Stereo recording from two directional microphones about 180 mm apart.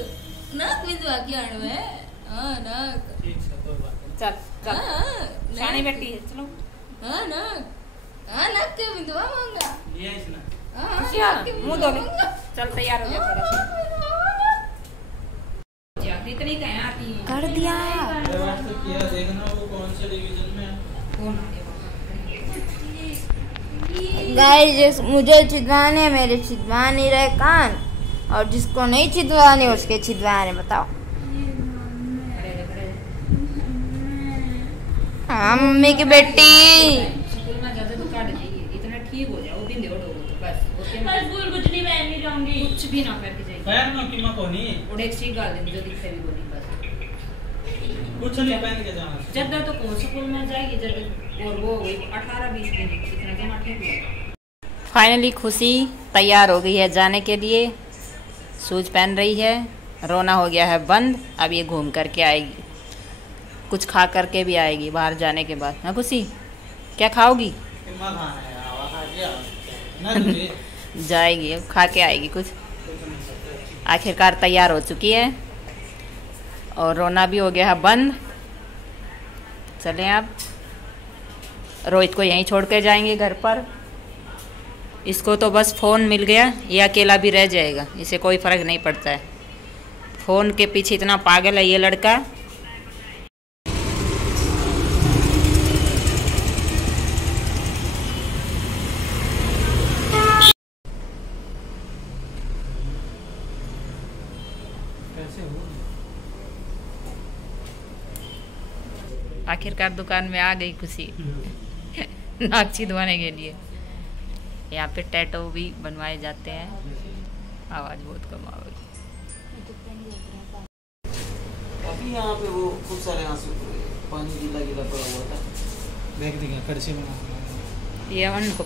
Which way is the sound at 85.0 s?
5° left (ahead or behind).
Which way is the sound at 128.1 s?
10° right (ahead or behind).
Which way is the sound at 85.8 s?
5° left (ahead or behind).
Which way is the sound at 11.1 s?
15° left (ahead or behind).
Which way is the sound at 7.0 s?
30° right (ahead or behind).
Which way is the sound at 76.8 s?
5° right (ahead or behind).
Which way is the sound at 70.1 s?
Centre (ahead or behind).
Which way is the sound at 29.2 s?
20° right (ahead or behind).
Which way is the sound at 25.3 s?
20° right (ahead or behind).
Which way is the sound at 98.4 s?
35° left (ahead or behind).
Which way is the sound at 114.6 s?
Centre (ahead or behind).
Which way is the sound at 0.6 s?
35° right (ahead or behind).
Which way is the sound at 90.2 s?
Centre (ahead or behind).